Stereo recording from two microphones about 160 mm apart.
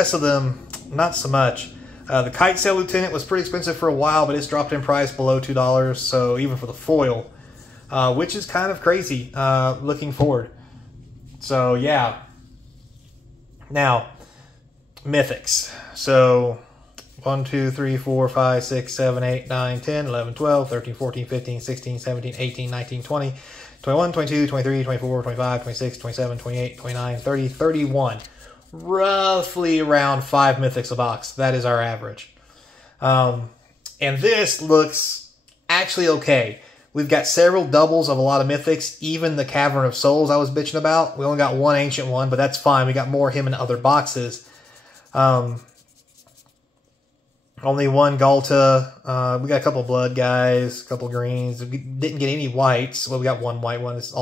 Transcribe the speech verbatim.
rest of them, not so much. Uh, the Kite Sail Lieutenant was pretty expensive for a while, but it's dropped in price below two dollars, so even for the foil, uh, which is kind of crazy uh, looking forward. So, yeah. Now, Mythics. So, one, two, three, four, five, six, seven, eight, nine, ten, eleven, twelve, thirteen, fourteen, fifteen, sixteen, seventeen, eighteen, nineteen, twenty, twenty-one, twenty-two, twenty-three, twenty-four, twenty-five, twenty-six, twenty-seven, twenty-eight, twenty-nine, thirty, thirty-one. Roughly around five Mythics a box. That is our average. Um, and this looks actually okay. We've got several doubles of a lot of Mythics. Even the Cavern of Souls I was bitching about. We only got one Ancient one, but that's fine. We got more of him in other boxes. Um, only one Galta. Uh, we got a couple Blood guys, a couple greens. We didn't get any whites. Well, we got one white one. It's all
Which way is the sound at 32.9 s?
15° left (ahead or behind).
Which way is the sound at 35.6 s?
Centre (ahead or behind).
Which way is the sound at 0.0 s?
5° left (ahead or behind).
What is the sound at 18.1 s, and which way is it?
Speech, centre (ahead or behind).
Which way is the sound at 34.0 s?
5° right (ahead or behind).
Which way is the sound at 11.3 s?
5° left (ahead or behind).